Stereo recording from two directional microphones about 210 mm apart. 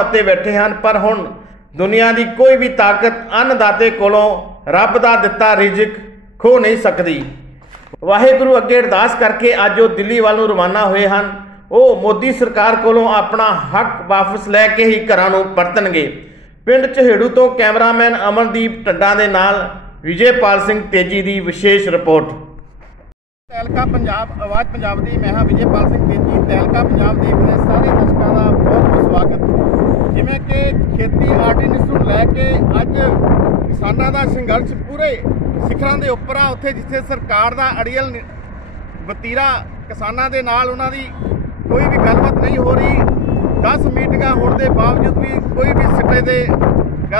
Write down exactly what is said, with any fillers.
उत्ते बैठे हैं, पर हुण दुनिया की कोई भी ताकत अन्नदाते कोलों रब दा दिता रिजिक खो नहीं सकती। वाहिगुरू अगे अरदास करके अज वो दिल्ली वालों रवाना हुए हैं। वो मोदी सरकार कोलों अपना हक वापस लैके ही घरां नूं परतणगे। पिंड झहेड़ू तो कैमरामैन अमनदीप टड्डा दे नाल विजयपाल सिंह तेजी की विशेष रिपोर्ट। तैलका पंजाब आवाज़ पंजाब की मैं हाँ विजयपाल सिंह तेजी। तैलका पंजाब देख रहे सारे दर्शकों का बहुत बहुत स्वागत। जिवें कि खेती आर्डीनेंस नूं लैके अज किसानां दा संघर्ष पूरे सिखरां दे उपर आ। उत्थे जिथे सरकार दा अड़ियल वतीरा किसानां दे नाल उन्हां दी कोई भी गलबात नहीं हो रही। दस मीटिंगां होण दे बावजूद भी कोई भी सिरे दे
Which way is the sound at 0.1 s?
30° left (ahead or behind).